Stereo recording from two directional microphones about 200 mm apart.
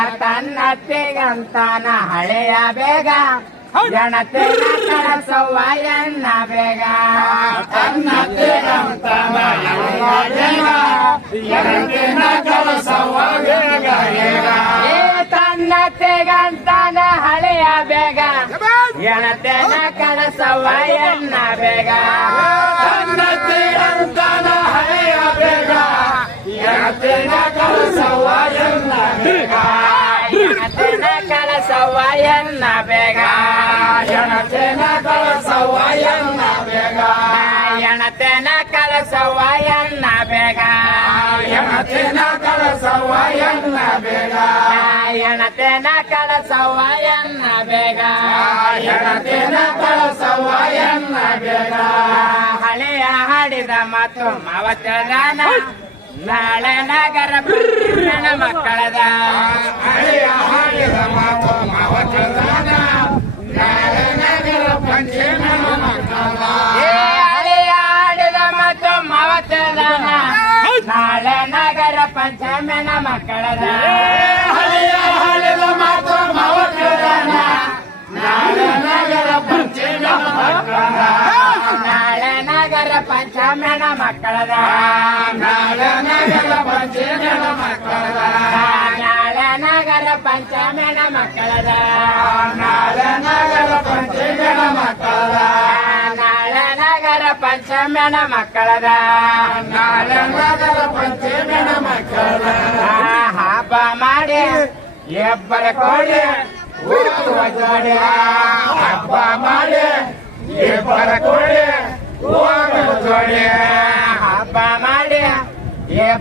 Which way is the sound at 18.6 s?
5° left (ahead or behind).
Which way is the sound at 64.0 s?
45° left (ahead or behind).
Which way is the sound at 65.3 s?
25° left (ahead or behind).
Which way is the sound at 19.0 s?
15° right (ahead or behind).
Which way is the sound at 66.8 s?
Centre (ahead or behind).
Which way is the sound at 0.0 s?
10° left (ahead or behind).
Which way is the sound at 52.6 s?
10° right (ahead or behind).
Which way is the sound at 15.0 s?
15° right (ahead or behind).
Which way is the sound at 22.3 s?
Centre (ahead or behind).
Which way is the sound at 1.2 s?
15° right (ahead or behind).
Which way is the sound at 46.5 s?
20° right (ahead or behind).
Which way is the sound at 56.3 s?
5° right (ahead or behind).